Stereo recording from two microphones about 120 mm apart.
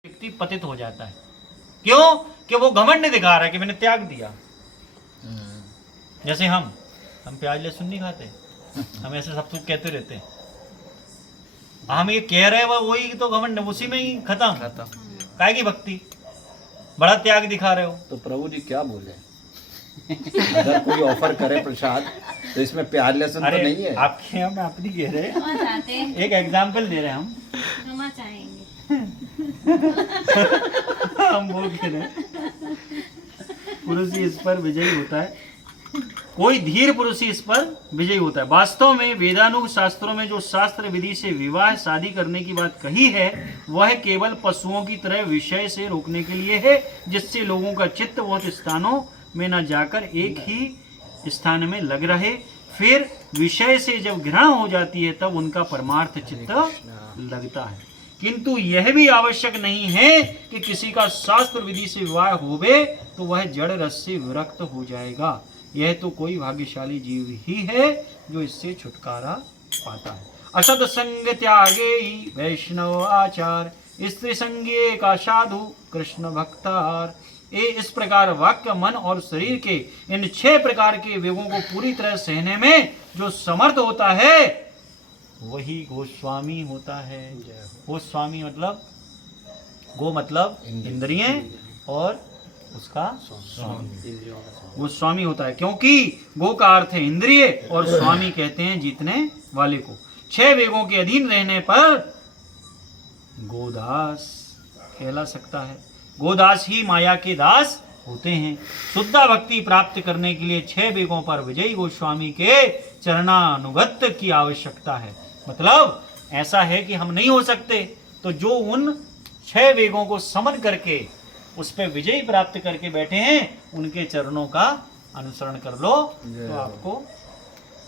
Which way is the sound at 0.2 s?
5° right (ahead or behind).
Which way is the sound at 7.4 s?
5° right (ahead or behind).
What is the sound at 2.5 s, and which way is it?
A man's voice, 10° right (ahead or behind).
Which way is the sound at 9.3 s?
5° right (ahead or behind).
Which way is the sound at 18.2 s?
30° right (ahead or behind).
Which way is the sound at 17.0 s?
5° right (ahead or behind).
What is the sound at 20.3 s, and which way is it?
Speech, 35° right (ahead or behind).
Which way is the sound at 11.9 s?
5° right (ahead or behind).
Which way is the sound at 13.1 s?
5° right (ahead or behind).